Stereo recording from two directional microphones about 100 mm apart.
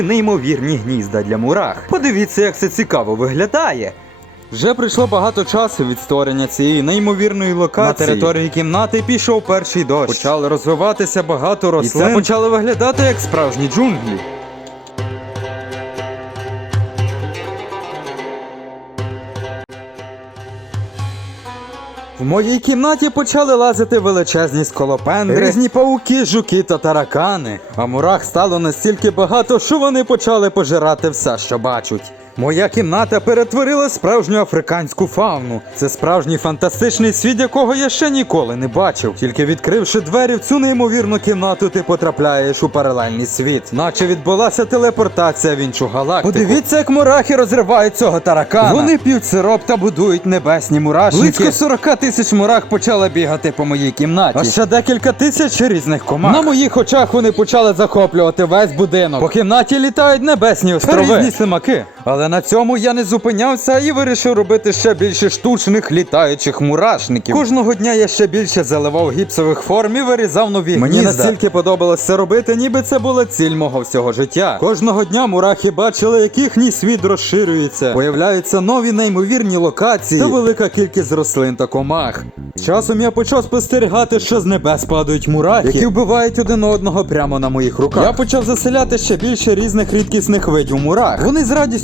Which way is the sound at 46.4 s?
40° right (ahead or behind).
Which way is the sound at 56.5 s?
70° right (ahead or behind).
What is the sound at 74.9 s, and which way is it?
Speech, 50° right (ahead or behind).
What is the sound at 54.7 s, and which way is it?
Speech, 25° right (ahead or behind).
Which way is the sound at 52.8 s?
40° right (ahead or behind).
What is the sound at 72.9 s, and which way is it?
Speech, 50° right (ahead or behind).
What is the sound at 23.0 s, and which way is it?
A man's voice, 45° right (ahead or behind).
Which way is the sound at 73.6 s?
35° right (ahead or behind).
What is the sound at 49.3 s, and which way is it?
A man's voice, 10° right (ahead or behind).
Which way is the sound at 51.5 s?
20° left (ahead or behind).